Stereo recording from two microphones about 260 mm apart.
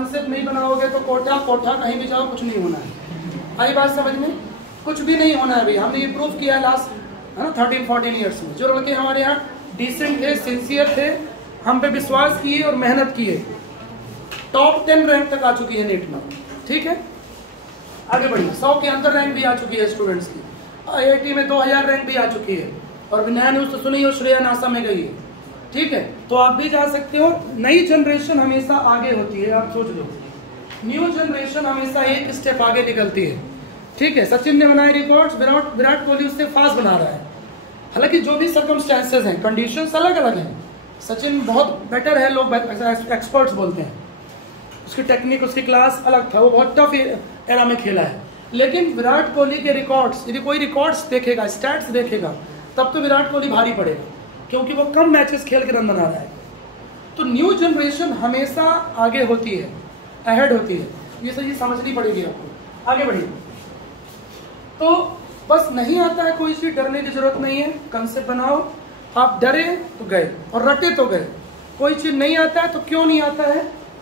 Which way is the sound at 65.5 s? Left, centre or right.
Centre.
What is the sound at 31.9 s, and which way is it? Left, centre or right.
A woman's voice, left.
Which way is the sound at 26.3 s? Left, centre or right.
Left.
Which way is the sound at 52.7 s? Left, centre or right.
Centre.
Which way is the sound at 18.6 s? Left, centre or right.
Centre.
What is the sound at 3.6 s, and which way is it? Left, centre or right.
A man's voice, centre.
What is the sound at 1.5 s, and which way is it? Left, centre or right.
A man's voice, centre.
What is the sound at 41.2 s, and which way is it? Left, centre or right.
Speech, centre.